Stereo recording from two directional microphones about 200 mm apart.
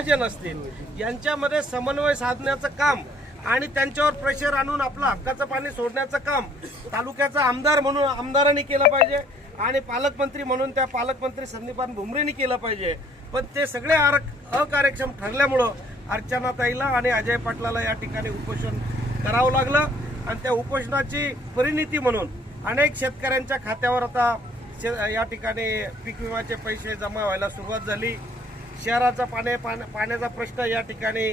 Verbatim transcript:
असतील यांच्यामध्ये समन्वय साधण्याचं काम आणि त्यांच्यावर प्रेशर आणून आपलं हक्काचं पाणी सोडण्याचं काम तालुक्याचा आमदार म्हणून आमदारांनी केलं पाहिजे आणि पालकमंत्री म्हणून त्या पालकमंत्री संदीपान भुमरेंनी केलं पाहिजे. पण ते सगळे अकार्यक्षम ठरल्यामुळं अर्चनाताईला आणि अजय पाटलाला या ठिकाणी उपोषण करावं लागलं आणि त्या उपोषणाची परिणिती म्हणून अनेक शेतकऱ्यांच्या खात्यावर आता या ठिकाणी पीक विम्याचे पैसे जमा व्हायला सुरुवात झाली. शहराचा पाणी पाण्याचा प्रश्न या ठिकाणी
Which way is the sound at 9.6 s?
35° right (ahead or behind).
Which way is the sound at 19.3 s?
10° right (ahead or behind).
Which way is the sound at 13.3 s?
15° right (ahead or behind).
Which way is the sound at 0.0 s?
5° right (ahead or behind).